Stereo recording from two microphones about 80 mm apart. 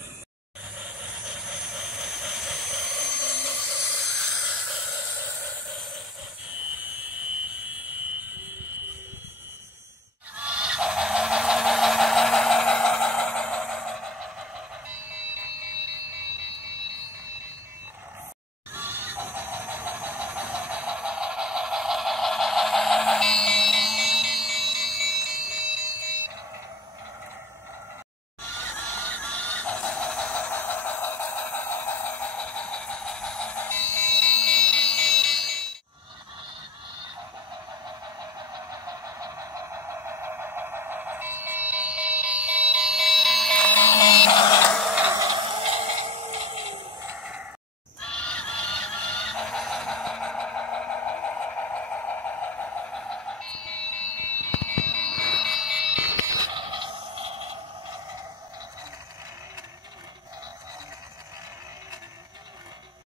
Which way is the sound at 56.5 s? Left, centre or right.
Right.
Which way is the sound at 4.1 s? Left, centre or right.
Centre.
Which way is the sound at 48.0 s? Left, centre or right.
Centre.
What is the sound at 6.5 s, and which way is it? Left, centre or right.
Fire alarm, centre.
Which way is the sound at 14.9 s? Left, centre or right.
Right.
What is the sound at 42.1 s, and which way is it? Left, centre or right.
Fire alarm, centre.